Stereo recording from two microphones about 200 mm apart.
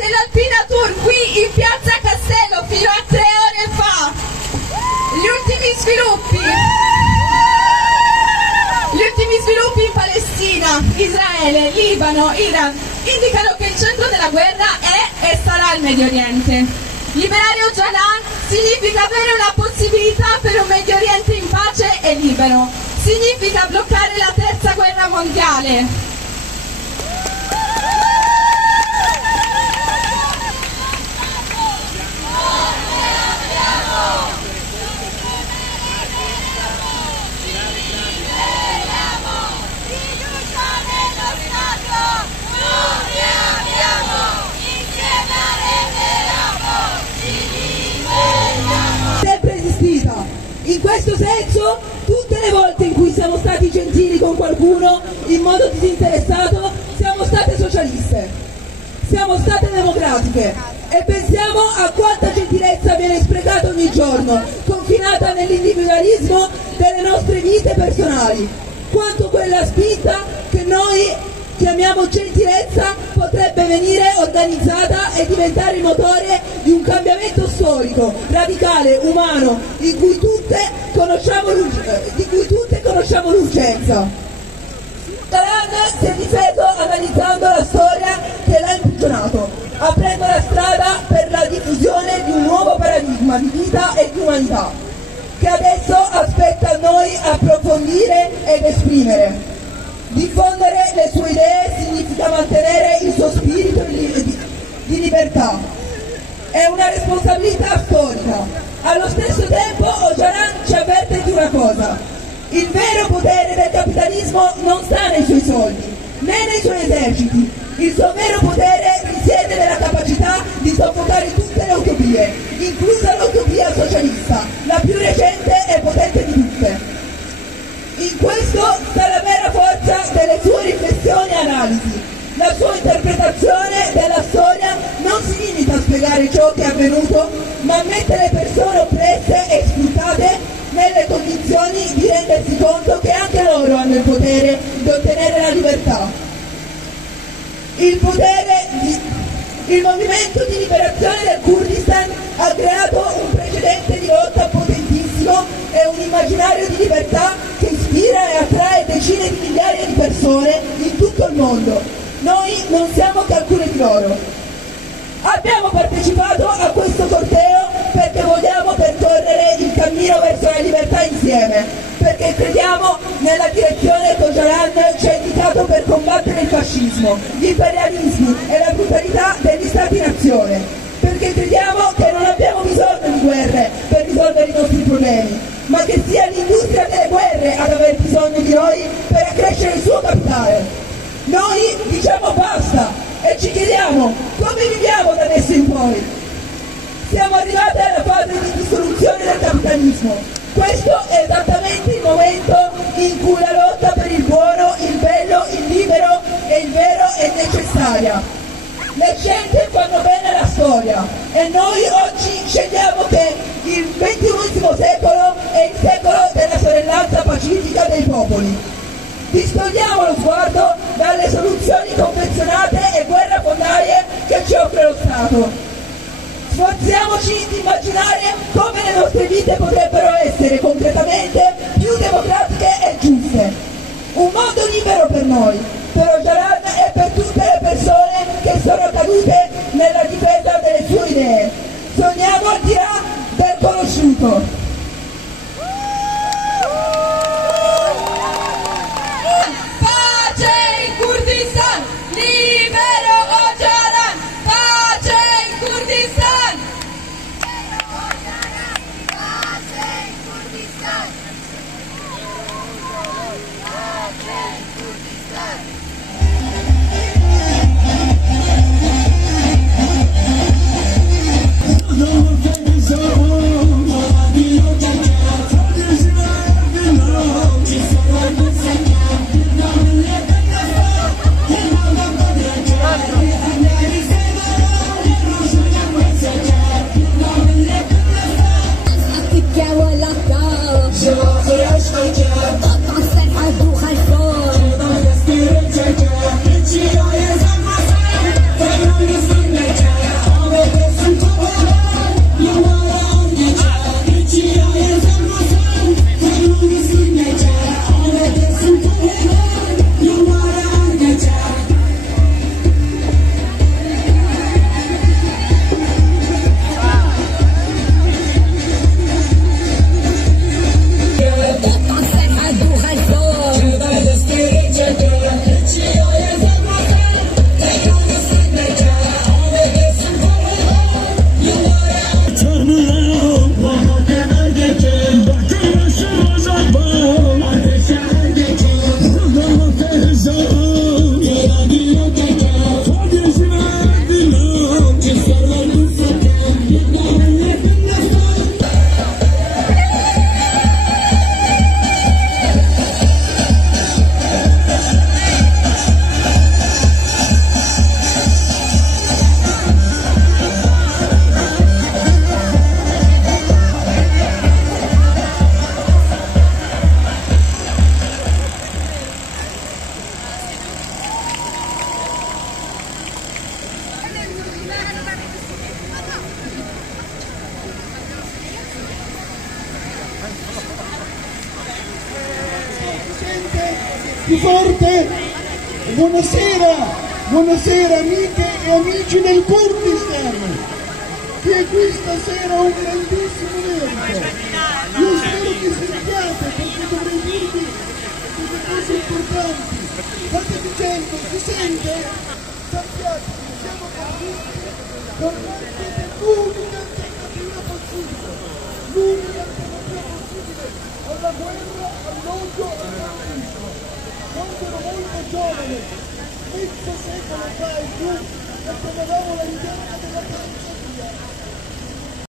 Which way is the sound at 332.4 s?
5° right (ahead or behind).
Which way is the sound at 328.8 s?
25° right (ahead or behind).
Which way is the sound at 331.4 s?
25° right (ahead or behind).